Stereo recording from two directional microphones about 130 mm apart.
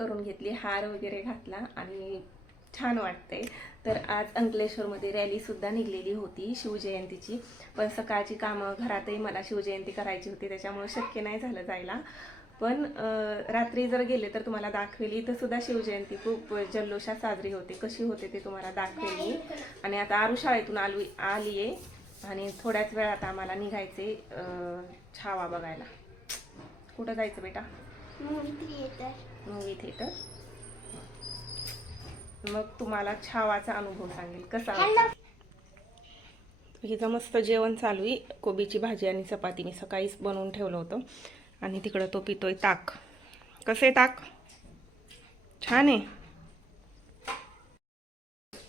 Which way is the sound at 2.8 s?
15° left (ahead or behind).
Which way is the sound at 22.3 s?
15° left (ahead or behind).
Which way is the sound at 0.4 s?
5° left (ahead or behind).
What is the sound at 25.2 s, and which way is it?
A woman's voice, 5° left (ahead or behind).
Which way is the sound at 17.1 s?
15° left (ahead or behind).